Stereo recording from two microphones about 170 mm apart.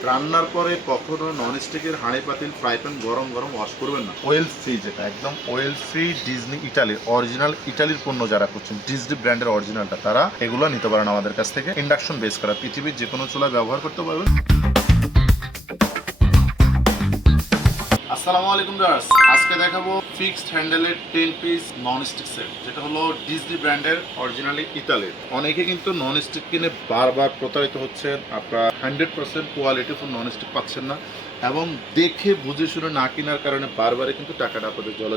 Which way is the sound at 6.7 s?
15° left (ahead or behind).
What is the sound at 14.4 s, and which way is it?
Music, centre (ahead or behind).